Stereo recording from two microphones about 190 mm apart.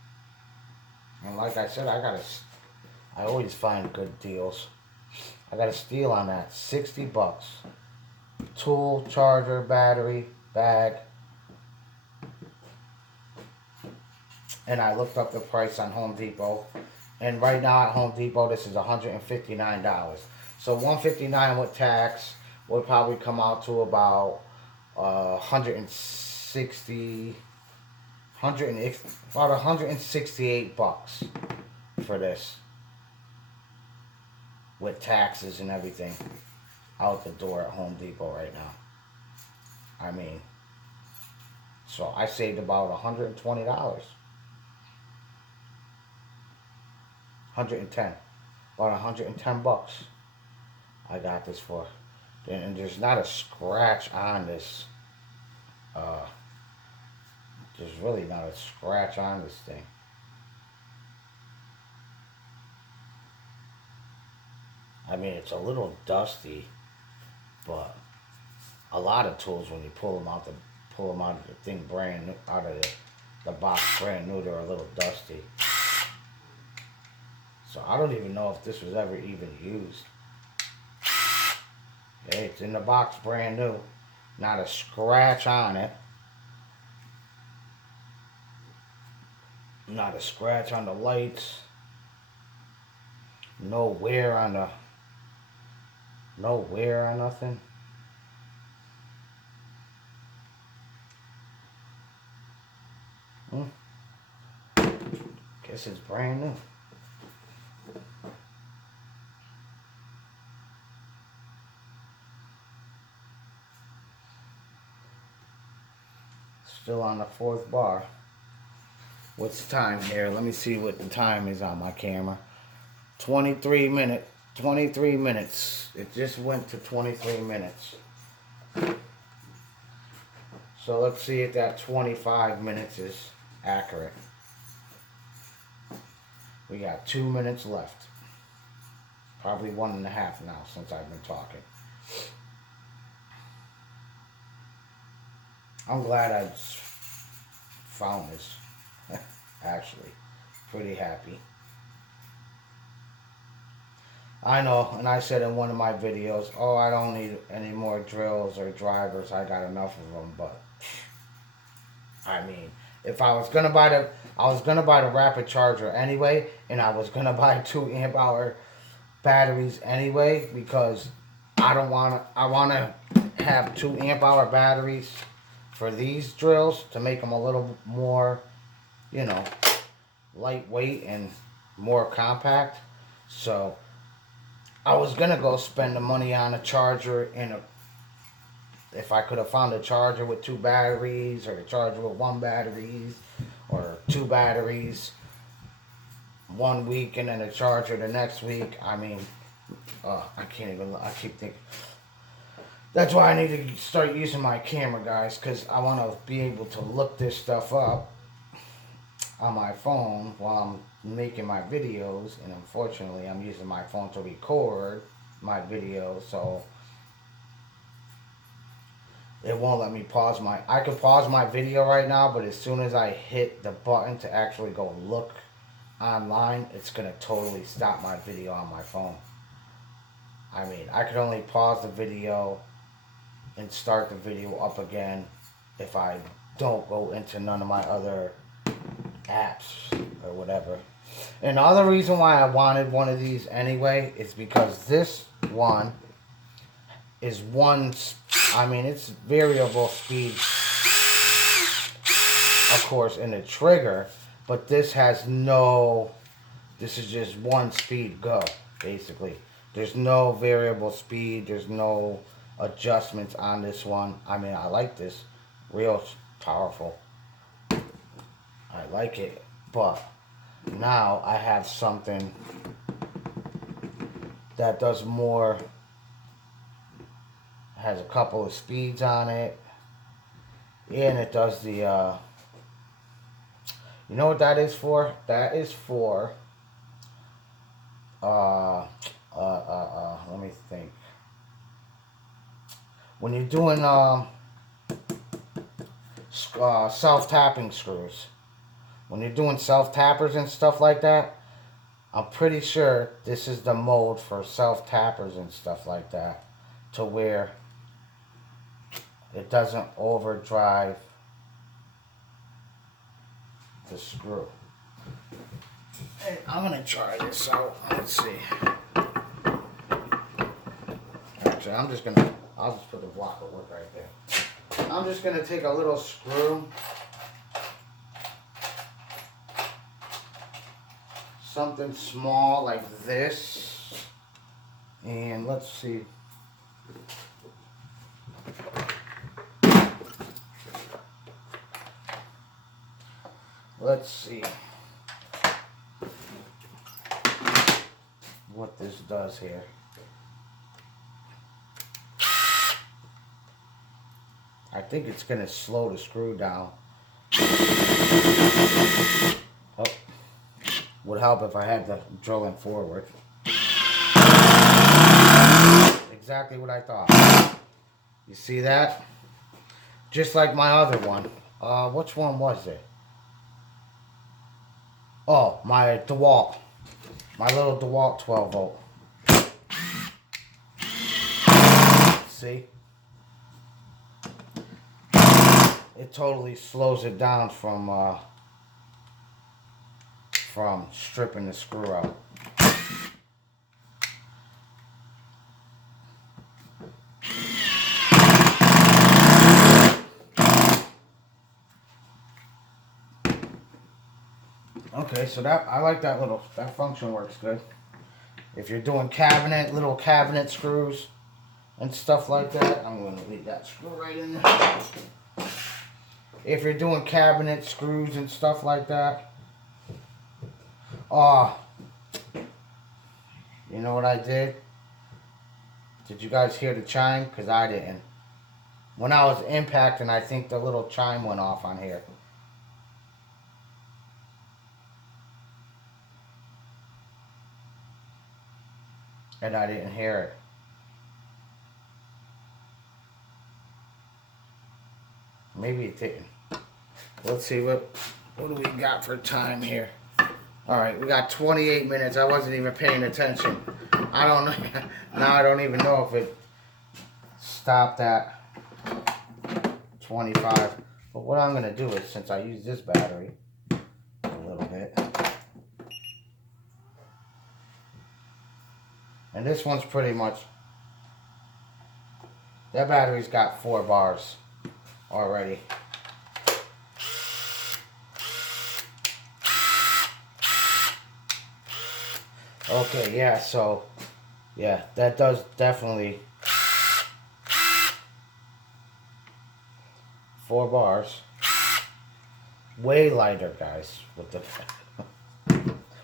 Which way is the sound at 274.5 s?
30° right (ahead or behind).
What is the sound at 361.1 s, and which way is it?
Speech, 30° right (ahead or behind).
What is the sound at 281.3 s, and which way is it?
Speech, 30° right (ahead or behind).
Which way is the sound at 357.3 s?
5° left (ahead or behind).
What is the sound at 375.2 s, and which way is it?
Speech, 35° right (ahead or behind).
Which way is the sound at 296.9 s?
30° right (ahead or behind).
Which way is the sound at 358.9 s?
5° left (ahead or behind).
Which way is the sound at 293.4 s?
25° right (ahead or behind).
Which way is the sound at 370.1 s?
35° right (ahead or behind).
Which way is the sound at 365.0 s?
5° left (ahead or behind).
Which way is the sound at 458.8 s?
Centre (ahead or behind).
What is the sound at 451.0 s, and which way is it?
Speech, 60° right (ahead or behind).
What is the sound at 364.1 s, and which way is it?
Music, 5° left (ahead or behind).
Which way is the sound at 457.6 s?
15° right (ahead or behind).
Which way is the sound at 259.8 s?
35° right (ahead or behind).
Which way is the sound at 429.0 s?
30° right (ahead or behind).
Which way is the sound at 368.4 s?
35° right (ahead or behind).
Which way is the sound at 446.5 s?
Centre (ahead or behind).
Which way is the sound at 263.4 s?
30° right (ahead or behind).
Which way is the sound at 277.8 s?
30° right (ahead or behind).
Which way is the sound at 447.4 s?
50° right (ahead or behind).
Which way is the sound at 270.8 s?
30° right (ahead or behind).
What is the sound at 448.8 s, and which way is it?
Speech, 60° right (ahead or behind).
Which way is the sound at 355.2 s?
30° right (ahead or behind).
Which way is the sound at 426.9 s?
30° right (ahead or behind).